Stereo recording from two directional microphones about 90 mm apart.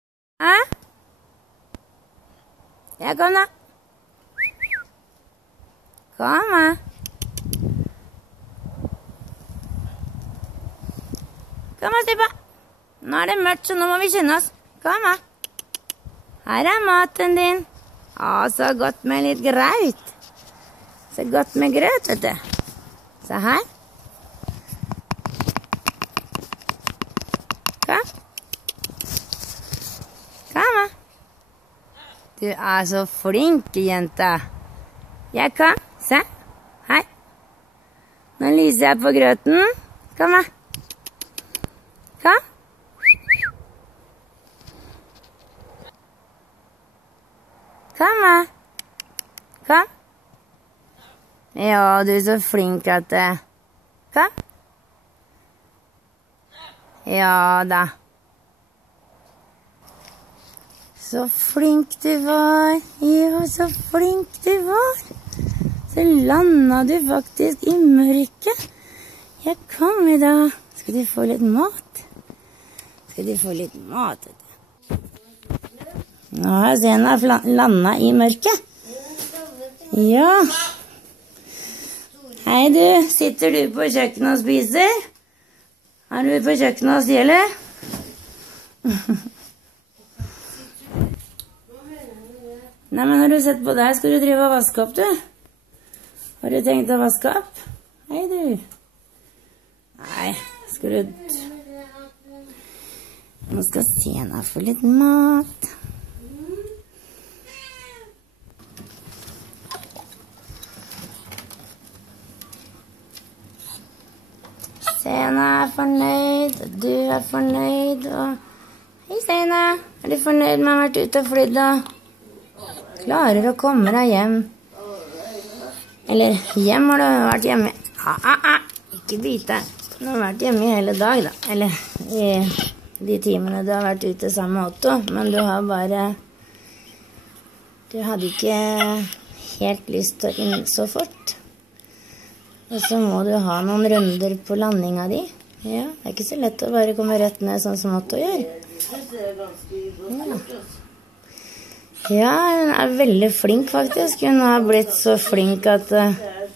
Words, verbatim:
ಆ ಯಾಕಮ್ಮ ಕಾಮ Comment c'est pas? Non, det är mörkt så nu må vi känna oss. Kom här. Här är maten din. Ja, så gott med lite gröt. Så gott med gröt, vet du. Så här. Kom. Kom här. Du är så flink, jenta. Jag kom. Se. Här. Nu lyser jag på gröten. Kom här. Kom. Kom här. Kom. Ja, du är så flink att det... Kom. Ja, då. Så flink du var. Ja, så flink du var. Så landade du faktiskt i mörker. Jag kom idag. Ska du få lite mat? Ska du få lite mat? Nå har Zena landet i mørket. Ja. Hei du, sitter du på kjøkkenet og spiser? Er du på kjøkkenet og stjeler? Nei, men har du sett på deg, skal du drive og vaske opp du? Har du tenkt å vaske opp? Hei du. Nei, skal du... Nå skal Zena få litt mat. Zena er fornøyd, og du er fornøyd, og... Hei Zena, er du fornøyd med å ha vært ute og flydd, da? Klarer å komme deg hjem? Eller, hjem har du vært hjemme... Ah, ah, ah, ikke bite. Du har vært hjemme i hele dag, da. Eller, i de timene du har vært ute sammen med Otto, men du har bare... Du hadde ikke helt lyst til å inn så fort. Og så må du ha noen runder på landinga di. Ja, det er ikke så lett å bare komme rett ned sånn som Otto gjør. Ja. Ja, hun er veldig flink faktisk. Hun har blitt så flink at...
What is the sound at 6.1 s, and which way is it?
Speech, 30° right (ahead or behind).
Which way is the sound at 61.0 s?
30° right (ahead or behind).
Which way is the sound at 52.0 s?
30° right (ahead or behind).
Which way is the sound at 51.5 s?
10° right (ahead or behind).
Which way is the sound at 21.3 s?
25° right (ahead or behind).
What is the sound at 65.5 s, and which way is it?
Speech, 40° right (ahead or behind).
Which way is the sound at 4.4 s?
30° right (ahead or behind).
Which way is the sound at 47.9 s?
35° right (ahead or behind).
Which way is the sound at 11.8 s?
5° right (ahead or behind).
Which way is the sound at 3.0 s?
35° right (ahead or behind).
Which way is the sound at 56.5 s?
45° right (ahead or behind).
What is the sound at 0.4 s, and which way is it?
Speech, 25° right (ahead or behind).